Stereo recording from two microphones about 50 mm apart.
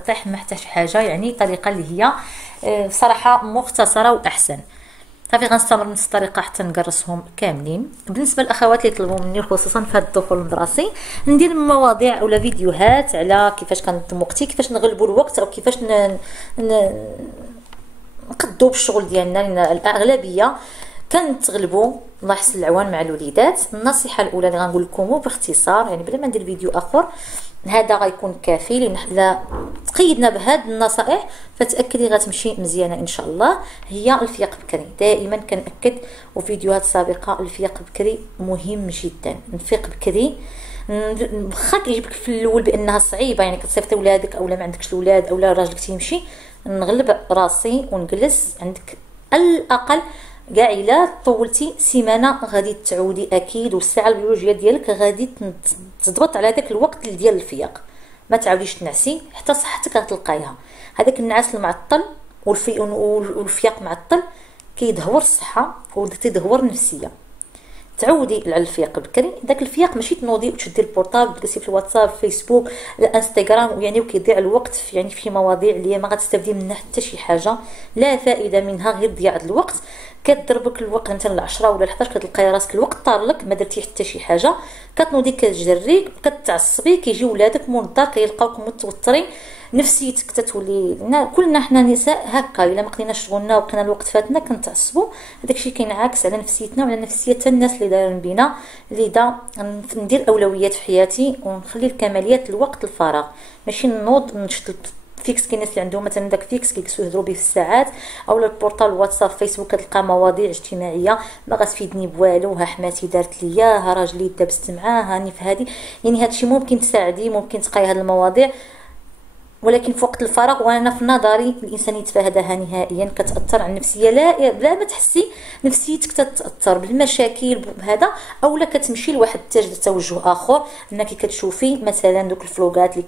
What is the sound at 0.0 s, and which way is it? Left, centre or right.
A woman's voice, centre.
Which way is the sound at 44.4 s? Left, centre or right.
Centre.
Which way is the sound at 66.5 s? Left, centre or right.
Centre.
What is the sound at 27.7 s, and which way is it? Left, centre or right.
A woman's voice, centre.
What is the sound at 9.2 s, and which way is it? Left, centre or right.
A woman's voice, centre.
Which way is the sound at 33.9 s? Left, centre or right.
Centre.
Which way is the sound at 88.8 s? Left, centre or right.
Centre.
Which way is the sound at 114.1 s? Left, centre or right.
Left.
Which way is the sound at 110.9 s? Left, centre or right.
Centre.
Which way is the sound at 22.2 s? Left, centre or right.
Centre.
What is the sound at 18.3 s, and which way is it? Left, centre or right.
A woman's voice, centre.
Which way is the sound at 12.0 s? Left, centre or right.
Centre.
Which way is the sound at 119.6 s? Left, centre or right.
Centre.